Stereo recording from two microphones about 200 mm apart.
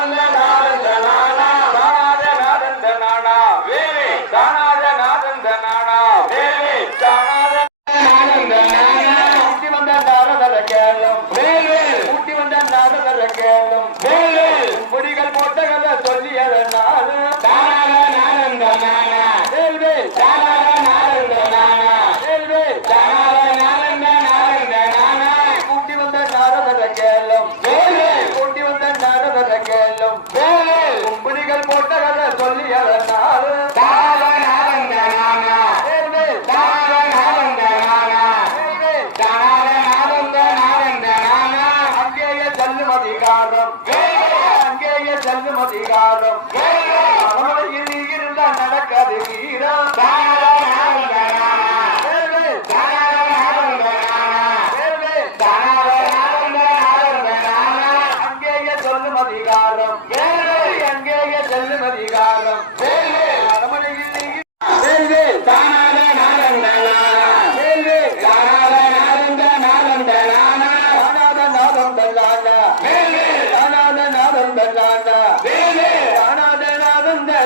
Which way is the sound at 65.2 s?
55° left (ahead or behind).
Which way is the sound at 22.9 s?
60° left (ahead or behind).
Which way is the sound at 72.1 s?
55° left (ahead or behind).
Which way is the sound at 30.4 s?
55° left (ahead or behind).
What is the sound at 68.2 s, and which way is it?
Chant, 55° left (ahead or behind).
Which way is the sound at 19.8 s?
60° left (ahead or behind).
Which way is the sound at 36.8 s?
50° left (ahead or behind).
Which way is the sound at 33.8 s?
50° left (ahead or behind).